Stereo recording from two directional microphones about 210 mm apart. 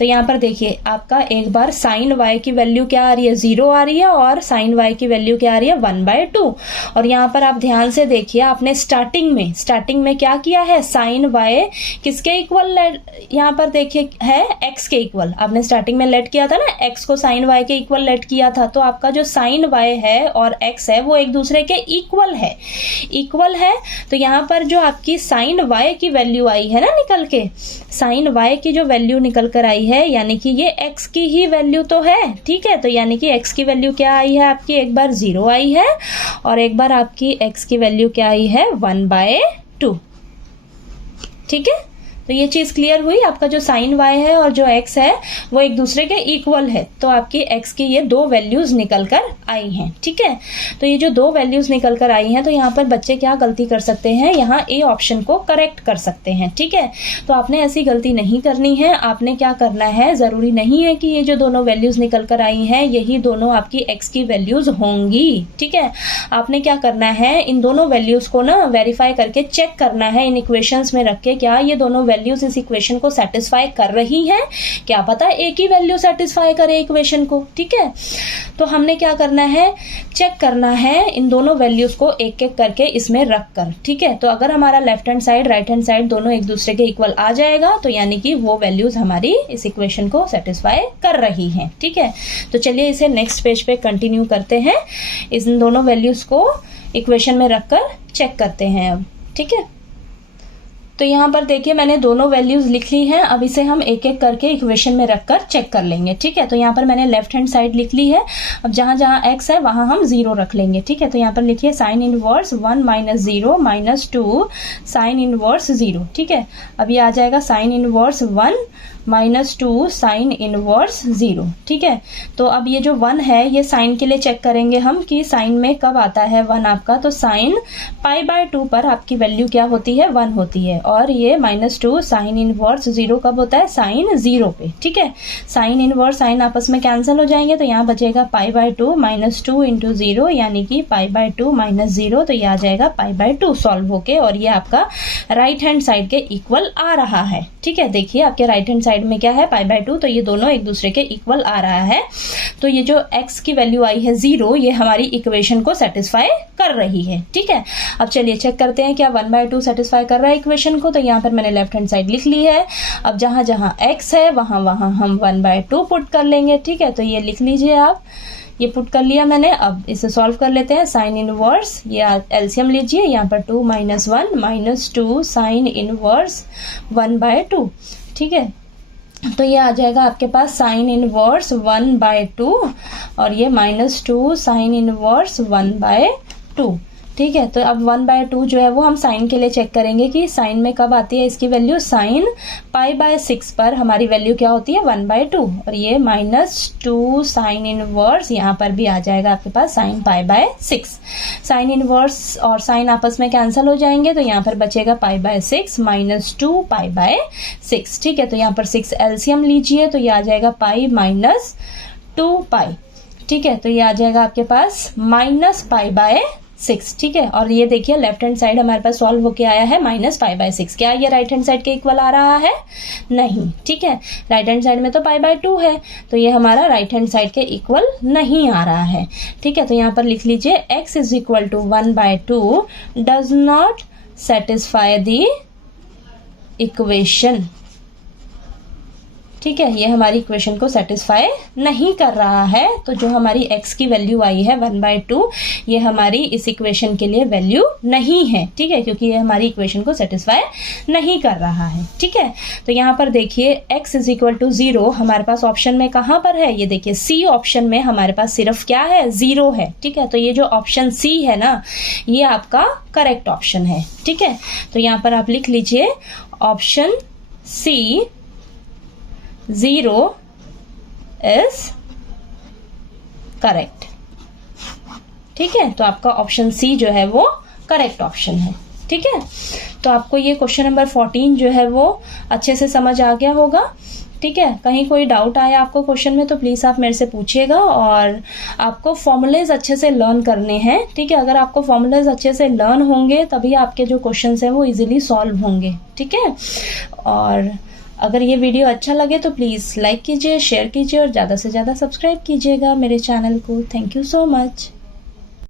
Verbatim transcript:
तो यहाँ पर देखिए आपका एक बार साइन वाई की वैल्यू क्या आ रही है, जीरो आ रही है, और साइन वाई की वैल्यू क्या आ रही है, वन बाय टू। और यहाँ पर आप ध्यान से देखिए, आपने स्टार्टिंग में स्टार्टिंग में क्या किया है, साइन वाई किसके इक्वल, यहाँ पर देखिए है एक्स के इक्वल। आपने स्टार्टिंग में लेट किया था ना, एक्स को साइन वाई के इक्वल लेट किया था, तो आपका जो साइन वाई है और एक्स है वो एक दूसरे के इक्वल है, इक्वल है। तो यहाँ पर जो आपकी साइन वाई की वैल्यू आई है ना निकल के, साइन वाई की जो वैल्यू निकल कर आई है, यानी कि ये x की ही वैल्यू तो है, ठीक है। तो यानी कि x की वैल्यू क्या आई है आपकी, एक बार जीरो आई है और एक बार आपकी x की वैल्यू क्या आई है, वन बाय टू, ठीक है। तो ये चीज क्लियर हुई, आपका जो साइन y है और जो x है वो एक दूसरे के इक्वल है, तो आपकी x की ये दो वैल्यूज निकल कर आई हैं, ठीक है। तो ये जो दो वैल्यूज निकल कर आई हैं, तो यहाँ पर बच्चे क्या गलती कर सकते हैं, यहाँ ए ऑप्शन को करेक्ट कर सकते हैं, ठीक है। तो आपने ऐसी गलती नहीं करनी है, आपने क्या करना है, जरूरी नहीं है कि ये जो दोनों वैल्यूज निकल कर आई हैं यही दोनों आपकी x की वैल्यूज होंगी, ठीक है। आपने क्या करना है, इन दोनों वैल्यूज को ना वेरीफाई करके चेक करना है इन इक्वेशंस में रख के, क्या ये दोनों वैल्यूज इस इक्वेशन को सेटिस्फाई कर रही हैं, क्या पता एक ही वैल्यू सेटिस्फाई करे इक्वेशन को, ठीक है। तो हमने क्या करना है, चेक करना है इन दोनों वैल्यूज को एक एक करके इसमें रख कर, ठीक है। तो अगर हमारा left hand side right hand side दोनों एक दूसरे के इक्वल आ जाएगा, तो यानी कि वो वैल्यूज हमारी इस इक्वेशन को सेटिस्फाई कर रही हैं, ठीक है। तो चलिए इसे नेक्स्ट पेज पे कंटिन्यू करते हैं, इन दोनों वैल्यूज को इक्वेशन में रखकर चेक करते हैं अब, ठीक है। तो यहाँ पर देखिए मैंने दोनों वैल्यूज लिख ली हैं, अब इसे हम एक एक करके इक्वेशन में रखकर चेक कर लेंगे, ठीक है। तो यहाँ पर मैंने लेफ्ट हैंड साइड लिख ली है, अब जहाँ जहाँ x है वहाँ हम जीरो रख लेंगे, ठीक है। तो यहाँ पर लिखिए sine inverse one minus zero minus two sine inverse zero, ठीक है। अब ये आ जाएगा sine inverse one minus two sine inverse zero, ठीक है। तो अब ये जो वन है ये साइन के लिए चेक करेंगे हम कि साइन में कब आता है वन आपका, तो साइन पाई बाय टू पर आपकी वैल्यू क्या होती है, वन होती है। और ये minus two sine inverse zero कब होता है, साइन जीरो पे, ठीक है। साइन इनवर्स साइन आपस में कैंसिल हो जाएंगे, तो यहाँ बचेगा pi by two minus two into zero, यानी कि pi by two minus zero, तो ये आ जाएगा पाई बाय टू सॉल्व होके, और ये आपका राइट हैंड साइड के इक्वल आ रहा है, ठीक है। देखिए आपके राइट हैंड साइड में क्या है, पाई बाय टू, तो ये दोनों एक दूसरे के इक्वल आ रहा है। तो ये जो x की वैल्यू आई है जीरो, ये हमारी इक्वेशन को सेटिस्फाई कर रही है, ठीक है। अब चलिए चेक करते हैं क्या वन बाय टू सेटिस्फाई कर रहा है इक्वेशन को। तो यहाँ पर मैंने लेफ्ट हैंड साइड लिख ली है, अब जहां जहां x है वहां वहां हम वन बाय टू पुट कर लेंगे, ठीक है। तो ये लिख लीजिए आप ये पुट कर लिया मैंने। अब इसे सॉल्व कर लेते हैं। साइन इनवर्स, ये एलसीएम लीजिए, यहाँ पर to minus one minus two sine inverse one by two, ठीक है। तो ये आ जाएगा आपके पास sine inverse one by two और ये minus two sine inverse one by two, ठीक है। तो अब वन बाय टू जो है वो हम साइन के लिए चेक करेंगे कि साइन में कब आती है इसकी value. Sine pi by six पर हमारी वैल्यू क्या होती है, वन बाय टू, और ये माइनस टू साइन इनवर्स, यहाँ पर भी आ जाएगा आपके पास sine pi by six. Sine inverse और साइन आपस में कैंसिल हो जाएंगे, तो यहाँ पर बचेगा pi by six minus two pi by six, ठीक है। तो यहाँ पर सिक्स एलसीएम लीजिए, तो ये आ जाएगा पाई माइनस टू पाई, ठीक है। तो ये आ जाएगा आपके पास माइनस पाई बाय सिक्स, ठीक है। और ये देखिए लेफ्ट हैंड साइड हमारे पास सॉल्व होके आया है माइनस पाई बाय सिक्स। क्या ये राइट हैंड साइड के इक्वल आ रहा है? नहीं, ठीक है। राइट हैंड साइड में तो पाई बाय टू है, तो ये हमारा राइट हैंड साइड के इक्वल नहीं आ रहा है, ठीक है। तो यहाँ पर लिख लीजिए x is equal to one by two does not satisfy the equation, ठीक है। ये हमारी इक्वेशन को सेटिस्फाई नहीं कर रहा है। तो जो हमारी x की वैल्यू आई है वन बाय टू, ये हमारी इस इक्वेशन के लिए वैल्यू नहीं है, ठीक है, क्योंकि ये हमारी इक्वेशन को सेटिस्फाई नहीं कर रहा है, ठीक है। तो यहाँ पर देखिए x is equal to zero हमारे पास ऑप्शन में कहाँ पर है, ये देखिए सी ऑप्शन में हमारे पास सिर्फ क्या है, जीरो है, ठीक है। तो ये जो ऑप्शन सी है ना, ये आपका करेक्ट ऑप्शन है, ठीक है। तो यहाँ पर आप लिख लीजिए option C zero is correct, ठीक है। तो आपका ऑप्शन सी जो है वो करेक्ट ऑप्शन है, ठीक है। तो आपको ये क्वेश्चन नंबर फोर्टीन जो है वो अच्छे से समझ आ गया होगा, ठीक है। कहीं कोई डाउट आया आपको क्वेश्चन में तो प्लीज़ आप मेरे से पूछिएगा। और आपको फॉर्मूलेज अच्छे से लर्न करने हैं, ठीक है। अगर आपको फॉर्मूलेज अच्छे से लर्न होंगे तभी आपके जो क्वेश्चंस हैं वो इजीली सॉल्व होंगे, ठीक है। और अगर ये वीडियो अच्छा लगे तो प्लीज़ लाइक कीजिए, शेयर कीजिए और ज़्यादा से ज़्यादा सब्सक्राइब कीजिएगा मेरे चैनल को। Thank you so much.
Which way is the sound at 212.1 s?
45° left (ahead or behind).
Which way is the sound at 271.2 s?
45° left (ahead or behind).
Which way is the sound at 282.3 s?
40° left (ahead or behind).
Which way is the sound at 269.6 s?
45° left (ahead or behind).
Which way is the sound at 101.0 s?
40° left (ahead or behind).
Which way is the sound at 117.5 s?
45° left (ahead or behind).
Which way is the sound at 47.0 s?
40° left (ahead or behind).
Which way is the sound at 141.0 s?
45° left (ahead or behind).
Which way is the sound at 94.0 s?
35° left (ahead or behind).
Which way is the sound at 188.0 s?
40° left (ahead or behind).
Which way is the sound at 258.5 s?
45° left (ahead or behind).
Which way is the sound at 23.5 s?
40° left (ahead or behind).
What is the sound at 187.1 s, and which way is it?
A woman's voice, 45° left (ahead or behind).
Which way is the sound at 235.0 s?
45° left (ahead or behind).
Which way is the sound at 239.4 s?
45° left (ahead or behind).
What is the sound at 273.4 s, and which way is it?
A woman's voice, 45° left (ahead or behind).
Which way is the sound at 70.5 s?
40° left (ahead or behind).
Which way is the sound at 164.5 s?
40° left (ahead or behind).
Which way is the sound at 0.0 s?
45° left (ahead or behind).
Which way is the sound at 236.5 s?
45° left (ahead or behind).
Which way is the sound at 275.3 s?
45° left (ahead or behind).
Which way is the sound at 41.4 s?
40° left (ahead or behind).